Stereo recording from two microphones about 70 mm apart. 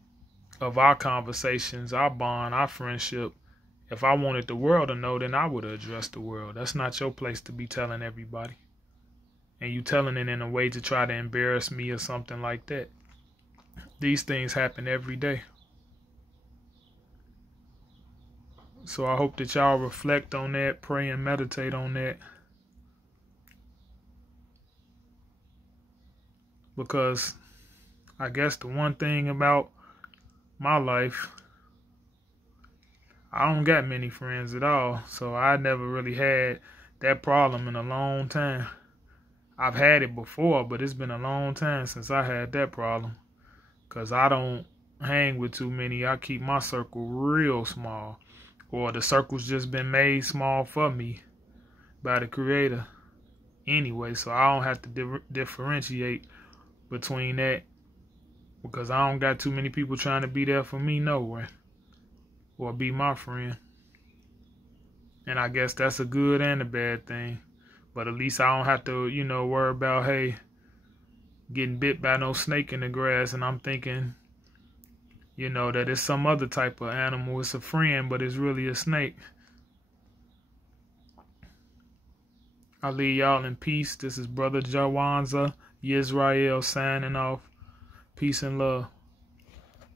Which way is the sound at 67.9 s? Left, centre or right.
Centre.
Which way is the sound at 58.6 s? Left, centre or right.
Right.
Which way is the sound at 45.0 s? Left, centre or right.
Right.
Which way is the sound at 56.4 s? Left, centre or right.
Right.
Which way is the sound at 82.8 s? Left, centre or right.
Right.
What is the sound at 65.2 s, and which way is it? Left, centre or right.
Speech, right.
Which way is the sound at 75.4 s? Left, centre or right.
Right.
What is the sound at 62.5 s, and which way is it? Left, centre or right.
Speech, right.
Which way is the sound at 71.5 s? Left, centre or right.
Right.